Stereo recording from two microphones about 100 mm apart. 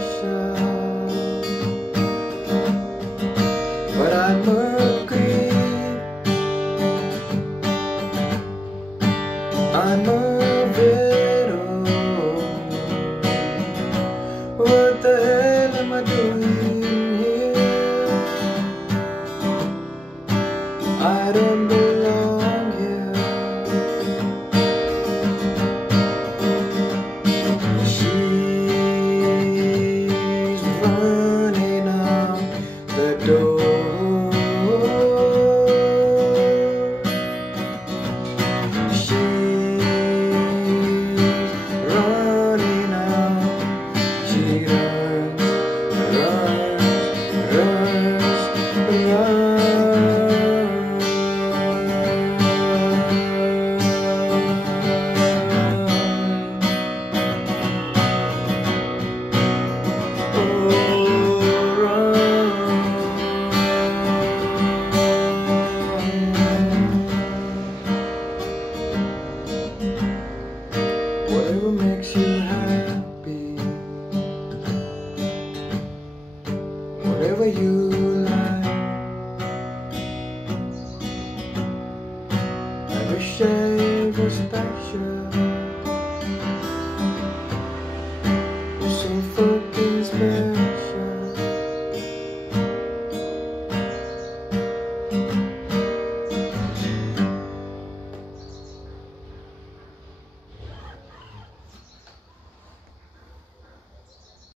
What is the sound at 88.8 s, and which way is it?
Music, 15° left (ahead or behind).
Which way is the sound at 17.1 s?
15° left (ahead or behind).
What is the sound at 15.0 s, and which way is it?
Music, 15° left (ahead or behind).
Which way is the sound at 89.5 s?
5° right (ahead or behind).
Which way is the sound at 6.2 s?
10° right (ahead or behind).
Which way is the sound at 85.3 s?
5° right (ahead or behind).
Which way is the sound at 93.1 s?
10° right (ahead or behind).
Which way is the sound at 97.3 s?
20° left (ahead or behind).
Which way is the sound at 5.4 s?
15° left (ahead or behind).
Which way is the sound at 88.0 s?
5° right (ahead or behind).